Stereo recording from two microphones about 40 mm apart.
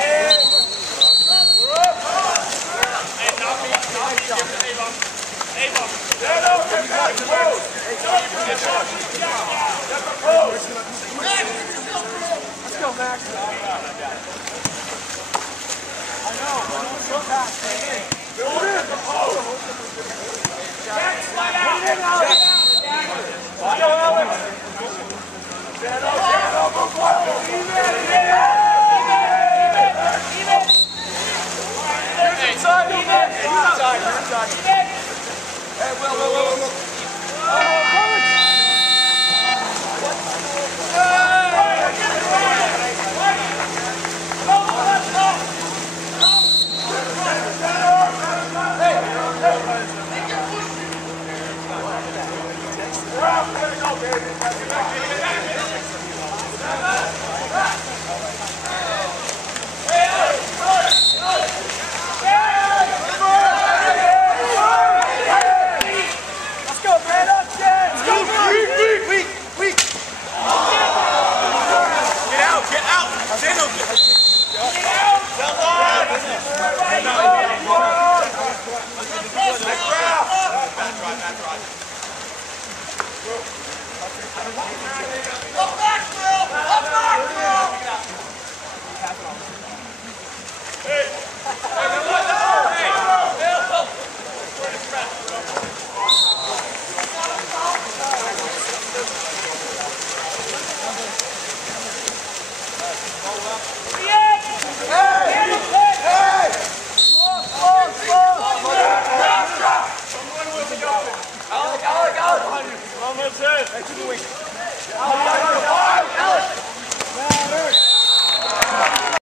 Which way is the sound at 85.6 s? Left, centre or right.
Centre.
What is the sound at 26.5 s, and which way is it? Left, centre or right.
Clip-clop, left.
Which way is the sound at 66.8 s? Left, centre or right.
Left.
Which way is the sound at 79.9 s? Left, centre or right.
Centre.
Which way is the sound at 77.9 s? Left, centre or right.
Left.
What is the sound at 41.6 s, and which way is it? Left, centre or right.
Boat, left.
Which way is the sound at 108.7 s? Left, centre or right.
Left.